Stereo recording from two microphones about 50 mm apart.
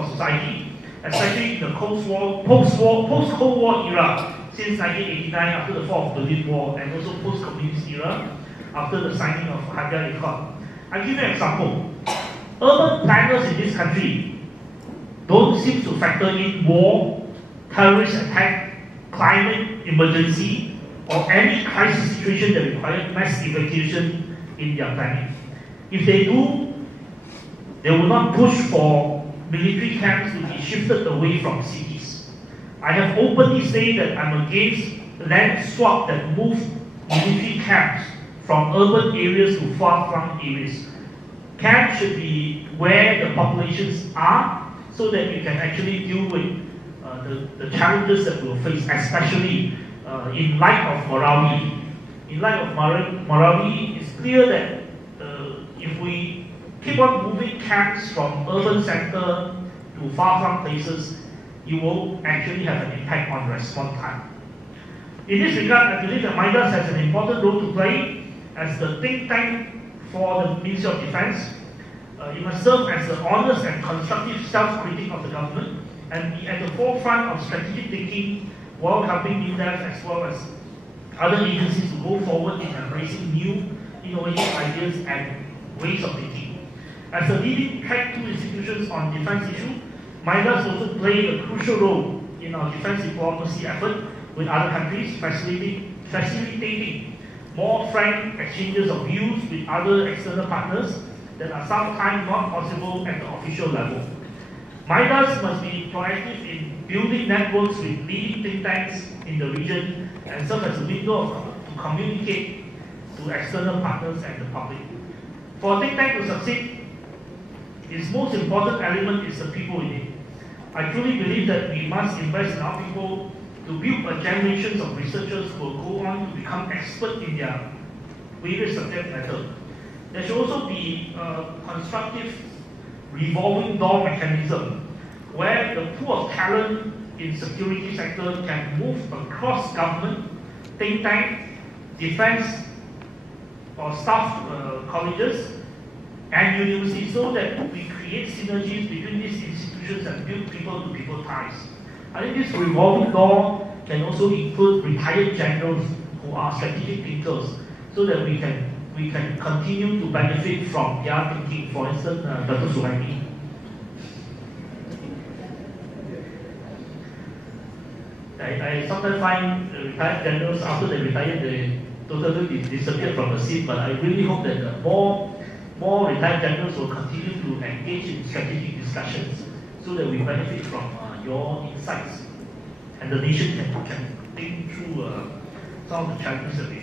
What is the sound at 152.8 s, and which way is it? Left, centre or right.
Speech, centre.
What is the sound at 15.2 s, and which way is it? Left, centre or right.
A man's voice, centre.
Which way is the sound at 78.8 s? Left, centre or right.
Centre.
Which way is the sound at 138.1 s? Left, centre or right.
Centre.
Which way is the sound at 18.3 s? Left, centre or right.
Centre.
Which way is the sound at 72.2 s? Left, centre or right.
Centre.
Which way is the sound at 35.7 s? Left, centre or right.
Centre.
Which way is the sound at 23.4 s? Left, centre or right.
Centre.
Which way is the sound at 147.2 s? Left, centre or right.
Centre.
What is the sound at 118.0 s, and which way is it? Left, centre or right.
A man's voice, centre.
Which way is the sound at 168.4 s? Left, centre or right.
Centre.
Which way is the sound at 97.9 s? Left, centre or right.
Centre.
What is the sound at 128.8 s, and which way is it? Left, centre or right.
A man's voice, centre.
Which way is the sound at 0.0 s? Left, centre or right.
Centre.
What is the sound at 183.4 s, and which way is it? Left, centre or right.
A man's voice, centre.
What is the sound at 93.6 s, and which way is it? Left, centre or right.
A man's voice, centre.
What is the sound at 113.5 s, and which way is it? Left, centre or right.
A man's voice, centre.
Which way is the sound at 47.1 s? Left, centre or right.
Centre.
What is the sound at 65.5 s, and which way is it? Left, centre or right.
A man's voice, centre.